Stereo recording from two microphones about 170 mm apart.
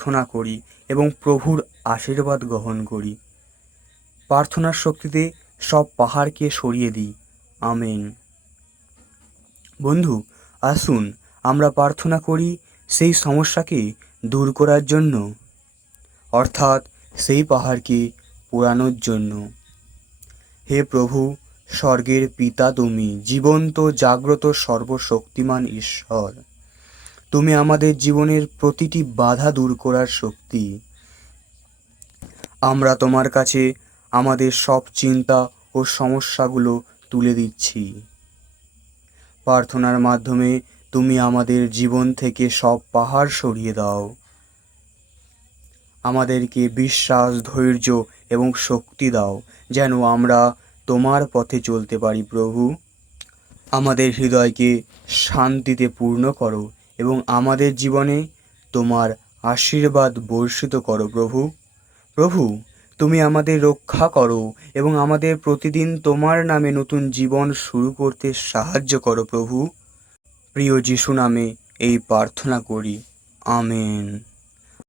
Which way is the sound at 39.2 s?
25° right (ahead or behind).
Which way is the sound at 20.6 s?
20° right (ahead or behind).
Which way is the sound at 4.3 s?
15° right (ahead or behind).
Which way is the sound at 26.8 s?
10° right (ahead or behind).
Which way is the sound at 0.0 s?
15° right (ahead or behind).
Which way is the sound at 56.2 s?
15° right (ahead or behind).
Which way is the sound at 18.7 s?
20° right (ahead or behind).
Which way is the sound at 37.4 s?
25° right (ahead or behind).